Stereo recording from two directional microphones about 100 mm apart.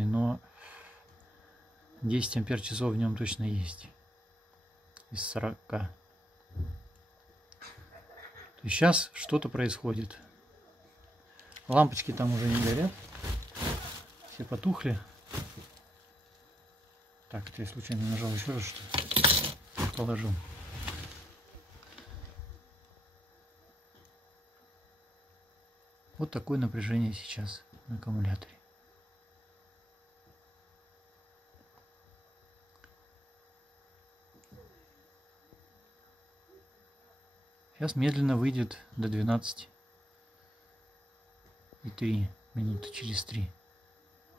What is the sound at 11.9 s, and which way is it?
Speech, 25° right (ahead or behind).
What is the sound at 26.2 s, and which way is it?
Speech, 5° right (ahead or behind).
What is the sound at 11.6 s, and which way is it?
Speech, 15° right (ahead or behind).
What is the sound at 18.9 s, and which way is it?
Coin, 70° right (ahead or behind).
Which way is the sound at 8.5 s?
10° right (ahead or behind).